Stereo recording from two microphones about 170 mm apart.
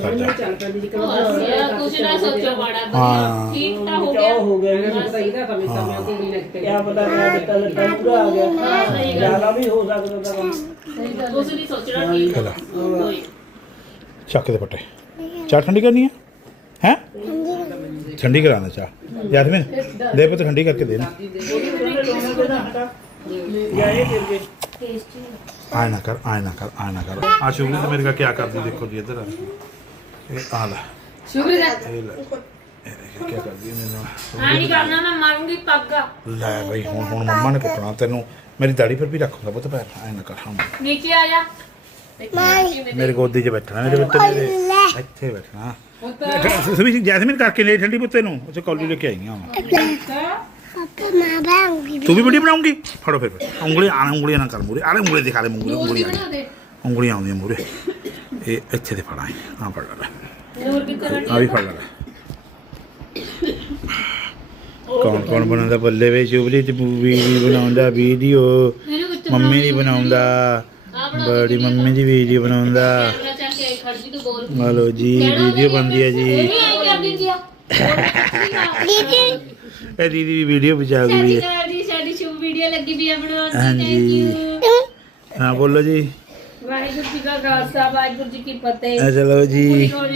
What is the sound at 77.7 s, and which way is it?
Speech, 15° right (ahead or behind).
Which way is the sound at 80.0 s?
20° right (ahead or behind).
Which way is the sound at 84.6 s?
5° right (ahead or behind).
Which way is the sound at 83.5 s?
30° right (ahead or behind).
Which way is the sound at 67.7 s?
15° right (ahead or behind).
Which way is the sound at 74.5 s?
25° right (ahead or behind).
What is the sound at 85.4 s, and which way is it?
A man's voice, 30° right (ahead or behind).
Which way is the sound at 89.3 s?
25° right (ahead or behind).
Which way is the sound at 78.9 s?
10° left (ahead or behind).